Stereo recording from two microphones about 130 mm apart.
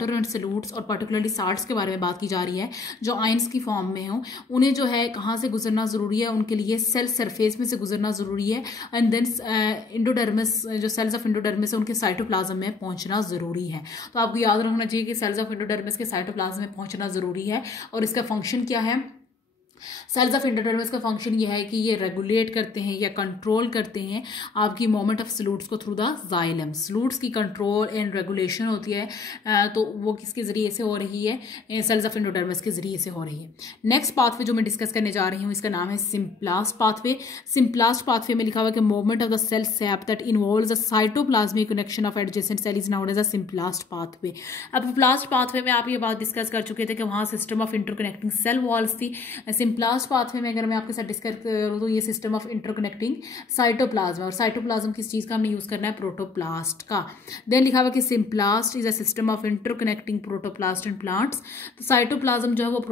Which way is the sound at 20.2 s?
30° left (ahead or behind).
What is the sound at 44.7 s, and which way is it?
A woman's voice, 15° left (ahead or behind).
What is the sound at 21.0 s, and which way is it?
A woman's voice, 35° left (ahead or behind).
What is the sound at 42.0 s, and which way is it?
A woman's voice, 30° left (ahead or behind).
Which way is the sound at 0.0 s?
25° left (ahead or behind).